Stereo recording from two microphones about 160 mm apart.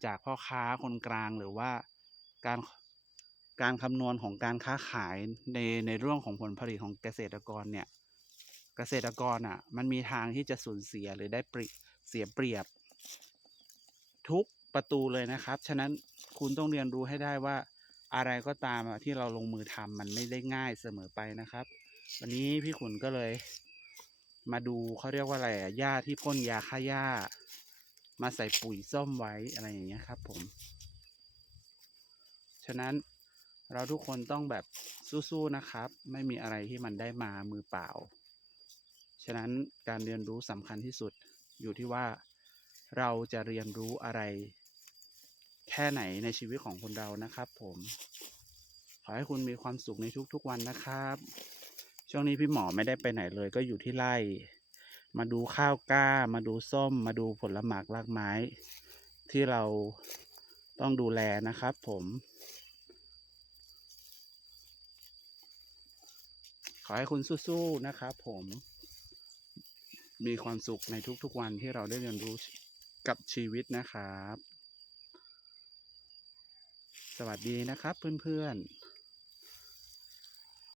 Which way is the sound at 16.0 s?
50° left (ahead or behind).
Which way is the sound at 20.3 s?
5° right (ahead or behind).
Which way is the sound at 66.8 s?
15° right (ahead or behind).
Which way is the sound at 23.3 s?
55° left (ahead or behind).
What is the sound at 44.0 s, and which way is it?
Speech, 15° right (ahead or behind).